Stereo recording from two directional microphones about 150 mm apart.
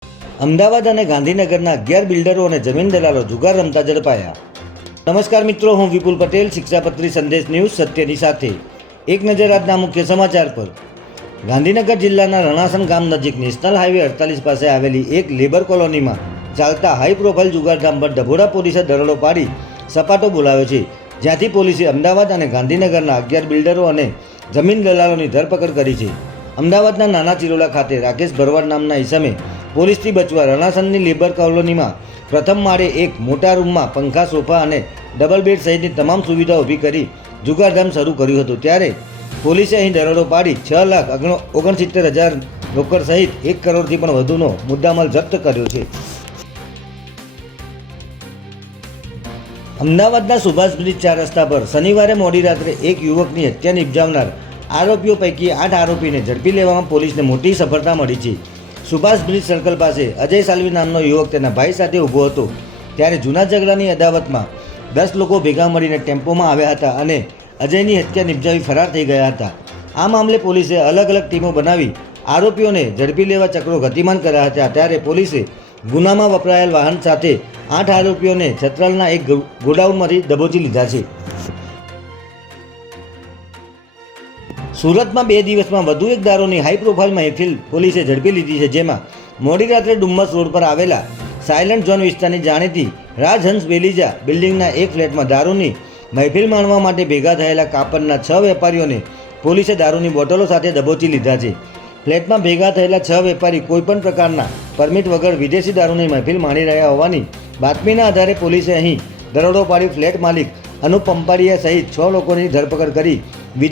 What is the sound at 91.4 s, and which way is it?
A man's voice, 45° left (ahead or behind).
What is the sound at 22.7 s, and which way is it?
A man's voice, 50° left (ahead or behind).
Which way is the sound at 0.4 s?
40° left (ahead or behind).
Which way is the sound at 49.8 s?
40° left (ahead or behind).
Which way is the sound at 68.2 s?
45° left (ahead or behind).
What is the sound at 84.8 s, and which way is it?
A man's voice, 45° left (ahead or behind).